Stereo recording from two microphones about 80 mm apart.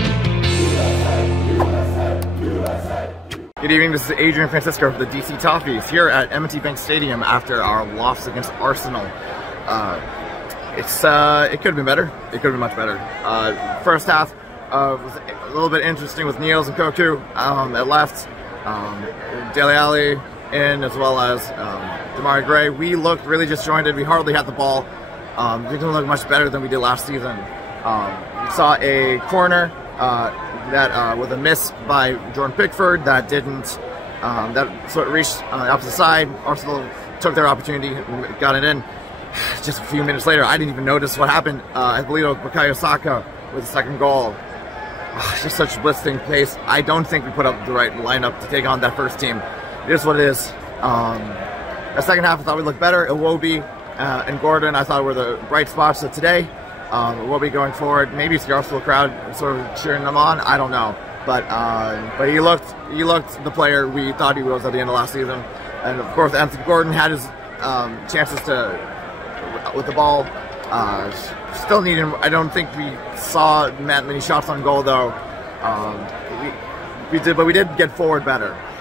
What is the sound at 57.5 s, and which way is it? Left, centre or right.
Speech, right.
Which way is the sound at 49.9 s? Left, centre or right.
Right.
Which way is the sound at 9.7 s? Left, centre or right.
Right.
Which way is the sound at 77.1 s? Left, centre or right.
Right.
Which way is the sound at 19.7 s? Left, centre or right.
Right.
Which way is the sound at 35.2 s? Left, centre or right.
Right.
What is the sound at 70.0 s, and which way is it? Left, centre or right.
A man's voice, right.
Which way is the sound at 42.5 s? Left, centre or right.
Right.